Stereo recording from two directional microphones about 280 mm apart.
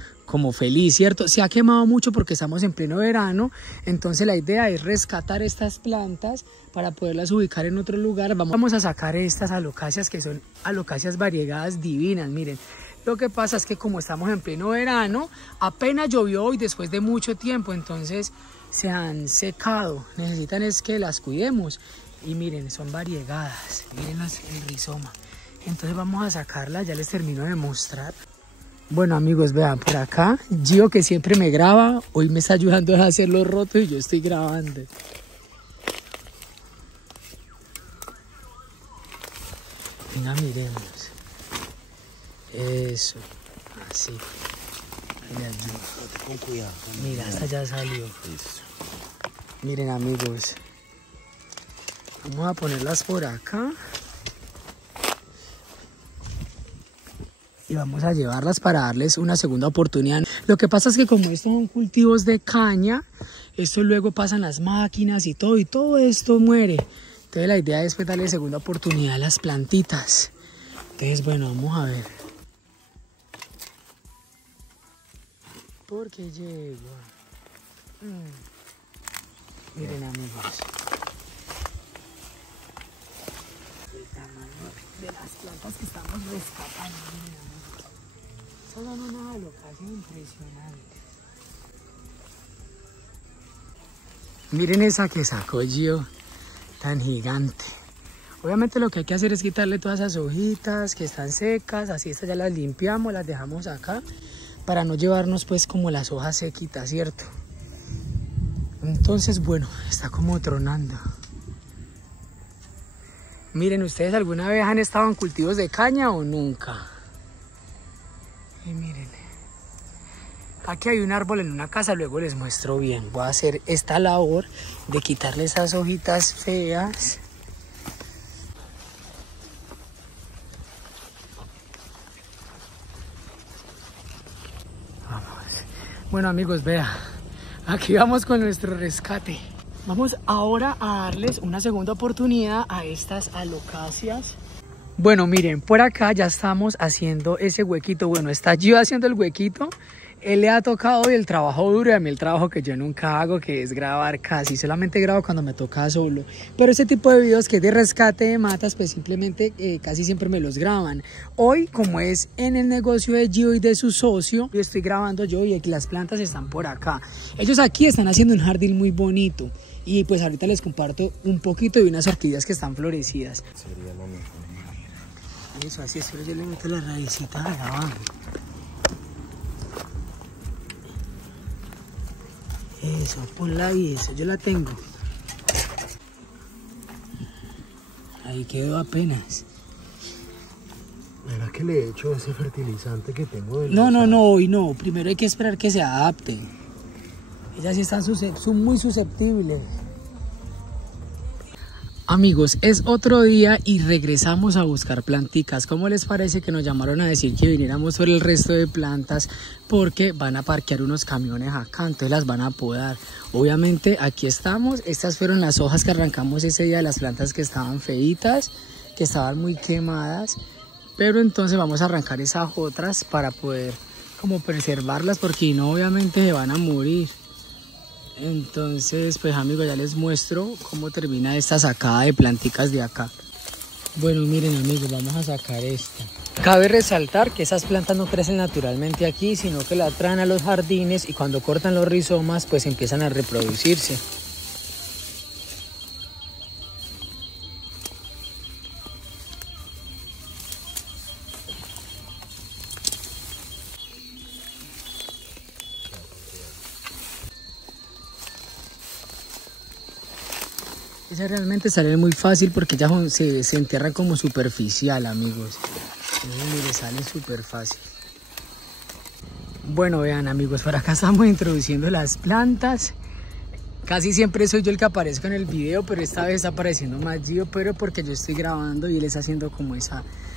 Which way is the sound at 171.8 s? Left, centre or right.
Centre.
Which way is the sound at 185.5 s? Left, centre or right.
Left.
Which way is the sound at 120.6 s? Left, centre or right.
Centre.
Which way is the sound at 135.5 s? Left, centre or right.
Centre.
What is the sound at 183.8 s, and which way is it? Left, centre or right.
Speech, centre.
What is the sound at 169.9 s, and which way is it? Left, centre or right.
Speech, right.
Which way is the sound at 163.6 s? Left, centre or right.
Centre.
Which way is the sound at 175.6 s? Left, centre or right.
Centre.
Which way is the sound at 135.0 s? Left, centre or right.
Centre.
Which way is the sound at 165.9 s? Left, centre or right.
Centre.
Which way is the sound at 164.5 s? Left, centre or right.
Centre.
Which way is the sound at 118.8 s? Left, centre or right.
Left.